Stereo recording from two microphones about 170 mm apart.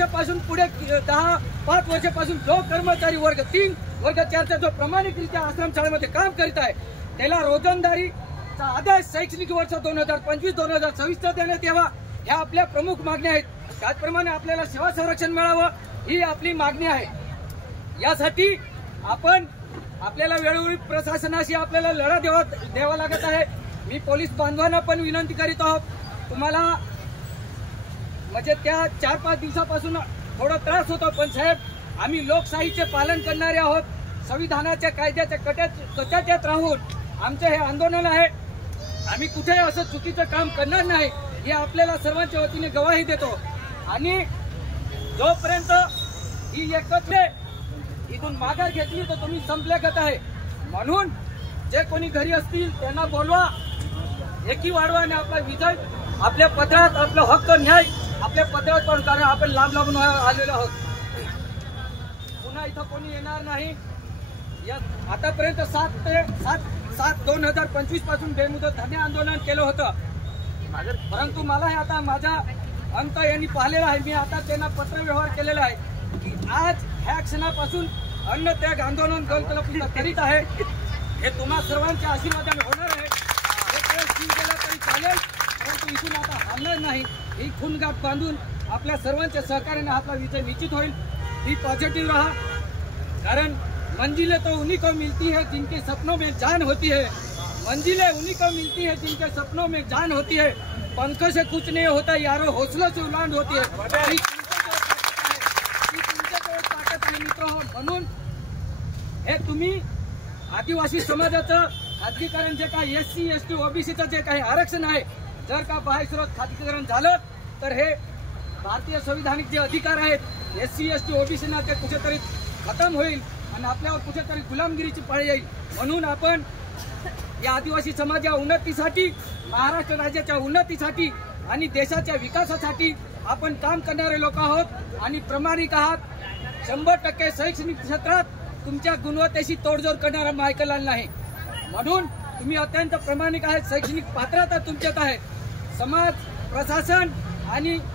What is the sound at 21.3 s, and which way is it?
A man's voice, 15° left (ahead or behind).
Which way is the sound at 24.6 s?
20° left (ahead or behind).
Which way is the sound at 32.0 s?
15° left (ahead or behind).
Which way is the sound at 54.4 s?
10° left (ahead or behind).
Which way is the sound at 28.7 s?
15° left (ahead or behind).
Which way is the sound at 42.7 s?
25° left (ahead or behind).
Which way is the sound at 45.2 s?
25° left (ahead or behind).